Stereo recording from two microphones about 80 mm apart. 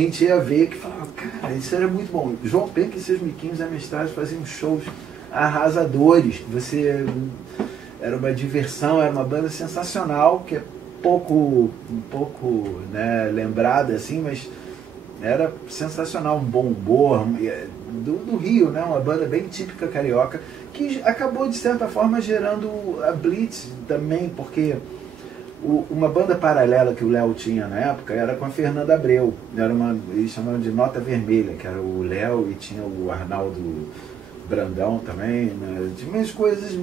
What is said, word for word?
A gente ia ver que falava, cara, isso era muito bom. João Penca e seus miquinhos da Mestragem faziam shows arrasadores. Você era uma diversão, era uma banda sensacional, que é pouco, um pouco né, lembrada assim, mas era sensacional, um bom humor do, do Rio, né, uma banda bem típica carioca, que acabou de certa forma gerando a Blitz também, porque o, uma banda paralela que o Léo tinha na época era com a Fernanda Abreu, era uma, eles chamavam de Nota Vermelha, que era o Léo e tinha o Arnaldo Brandão também, né, tinha umas coisas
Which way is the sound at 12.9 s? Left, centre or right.
Centre.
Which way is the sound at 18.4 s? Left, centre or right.
Centre.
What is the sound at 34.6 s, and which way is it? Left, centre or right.
Speech, centre.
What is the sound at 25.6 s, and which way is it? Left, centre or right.
Speech, left.